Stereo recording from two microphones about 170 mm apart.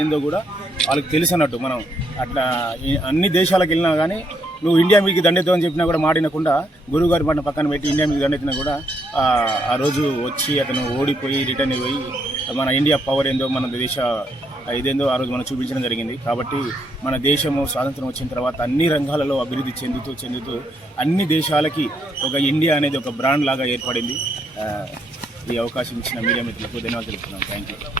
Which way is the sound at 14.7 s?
10° left (ahead or behind).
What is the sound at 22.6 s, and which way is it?
A man's voice, 10° left (ahead or behind).